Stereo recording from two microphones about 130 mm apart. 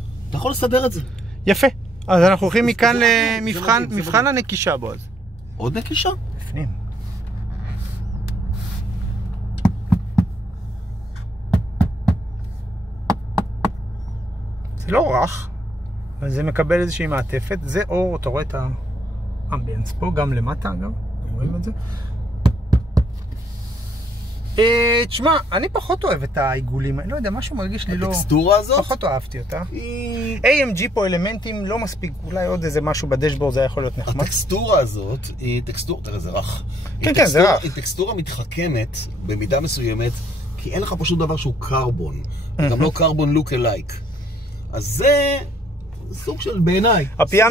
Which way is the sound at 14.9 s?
20° right (ahead or behind).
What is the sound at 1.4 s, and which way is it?
Speech, centre (ahead or behind).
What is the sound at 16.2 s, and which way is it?
Speech, 10° right (ahead or behind).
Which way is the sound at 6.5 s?
20° right (ahead or behind).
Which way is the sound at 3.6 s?
25° right (ahead or behind).